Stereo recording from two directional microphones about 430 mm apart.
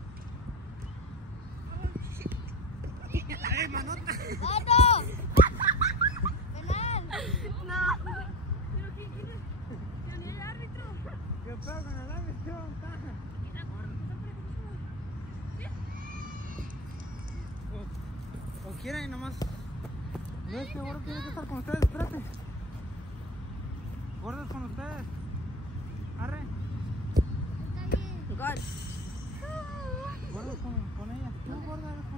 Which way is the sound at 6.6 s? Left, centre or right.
Centre.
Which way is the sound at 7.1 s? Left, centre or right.
Centre.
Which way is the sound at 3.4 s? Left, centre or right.
Right.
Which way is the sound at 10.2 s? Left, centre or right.
Centre.